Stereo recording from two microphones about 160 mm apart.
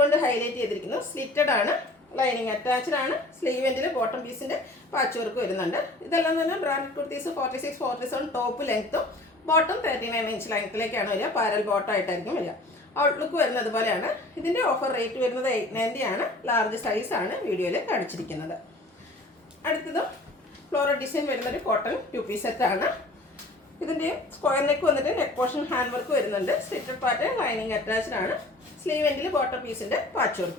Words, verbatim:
കൊണ്ട് ഹൈലൈറ്റ് ചെയ്തിരിക്കുന്നു. സ്ലിറ്റഡ് ആണ്, ലൈനിങ് അറ്റാച്ച്ഡ് ആണ്. സ്ലീവ് എൻഡിൽ ബോട്ടം പീസിൻ്റെ പാച്ച് വർക്ക് വരുന്നുണ്ട്. ഇതെല്ലാം തന്നെ brand kurtis forty six forty seven top ലെങ്ത്തും ബോട്ടം തേർട്ടി നയൻ ഇഞ്ച് ലെങ്ത്തിലേക്കാണ് വരിക. പാരൽ ബോട്ടം ആയിട്ടായിരിക്കും വരിക. ഔട്ട്ലുക്ക് വരുന്നത് പോലെയാണ്. ഇതിൻ്റെ ഓഫർ റേറ്റ് വരുന്നത് എയ്റ്റ് നയൻറ്റി ആണ്. ലാർജ് സൈസാണ് വീഡിയോയിൽ കാണിച്ചിരിക്കുന്നത്. അടുത്തതും ഫ്ലോറൽ ഡിസൈൻ വരുന്നൊരു കോട്ടൺ ടു പീസ് സെറ്റാണ്. ഇതിൻ്റെ സ്ക്വയർ നെക്ക് വന്നിട്ട് നെക്ക് പോർഷൻ ഹാൻഡ് വർക്ക് വരുന്നുണ്ട്. സ്ലിറ്റഡ് പാറ്റേൺ, ലൈനിങ് അറ്റാച്ച്ഡ് ആണ്. സ്ലീവ് എൻഡിൽ ബോട്ടം പീസിൻ്റെ പാച്ച് വർക്ക്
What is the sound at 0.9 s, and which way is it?
A woman's voice, 15° left (ahead or behind).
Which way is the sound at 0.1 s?
15° left (ahead or behind).